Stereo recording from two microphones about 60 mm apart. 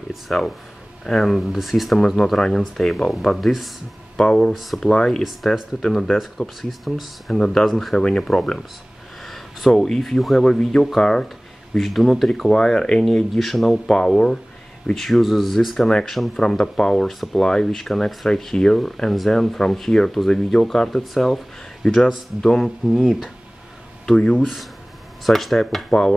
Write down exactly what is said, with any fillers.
itself, and the system is not running stable. But this power supply is tested in the desktop systems and it doesn't have any problems. So if you have a video card which do not require any additional power, which uses this connection from the power supply, which connects right here, and then from here to the video card itself, you just don't need to use such type of power.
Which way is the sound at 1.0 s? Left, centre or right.
Centre.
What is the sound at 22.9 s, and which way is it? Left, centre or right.
Speech, centre.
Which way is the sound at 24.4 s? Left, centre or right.
Centre.